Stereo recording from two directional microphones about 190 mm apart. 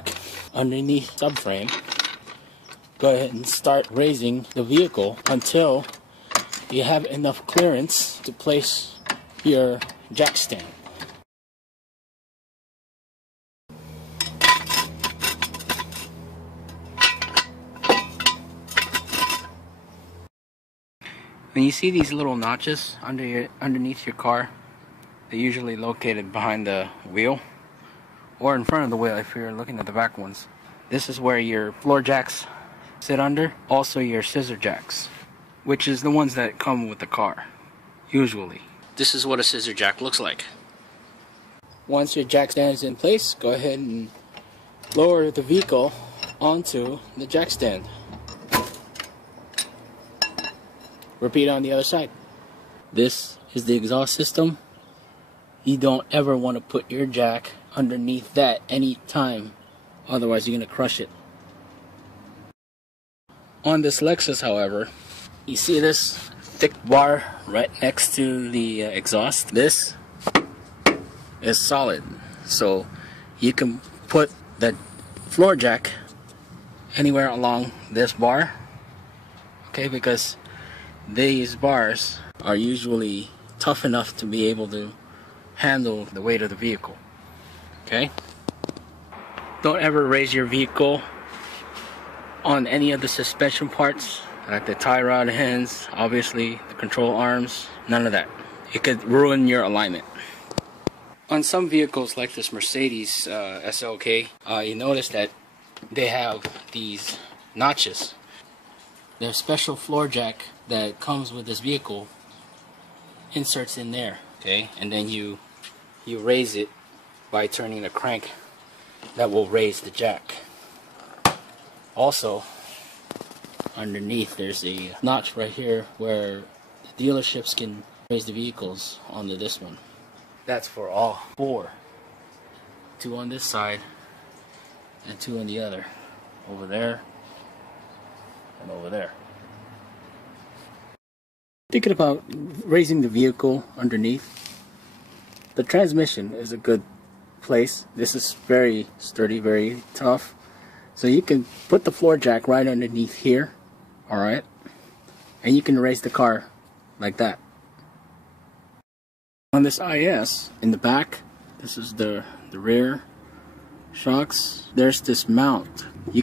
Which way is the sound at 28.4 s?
10° right (ahead or behind).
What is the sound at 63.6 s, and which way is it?
Speech, 10° right (ahead or behind).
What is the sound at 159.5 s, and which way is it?
Speech, 15° left (ahead or behind).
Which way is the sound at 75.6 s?
15° right (ahead or behind).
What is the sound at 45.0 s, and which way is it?
Speech, 50° left (ahead or behind).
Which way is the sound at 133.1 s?
10° right (ahead or behind).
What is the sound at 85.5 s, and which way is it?
Speech, 10° right (ahead or behind).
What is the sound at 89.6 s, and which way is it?
Speech, centre (ahead or behind).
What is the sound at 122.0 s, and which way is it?
Speech, 10° right (ahead or behind).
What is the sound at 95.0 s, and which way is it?
Speech, centre (ahead or behind).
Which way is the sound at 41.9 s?
45° left (ahead or behind).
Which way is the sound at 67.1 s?
Centre (ahead or behind).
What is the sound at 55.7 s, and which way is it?
Speech, 10° right (ahead or behind).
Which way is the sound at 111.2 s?
20° right (ahead or behind).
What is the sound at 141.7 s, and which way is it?
Speech, 10° left (ahead or behind).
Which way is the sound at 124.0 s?
15° right (ahead or behind).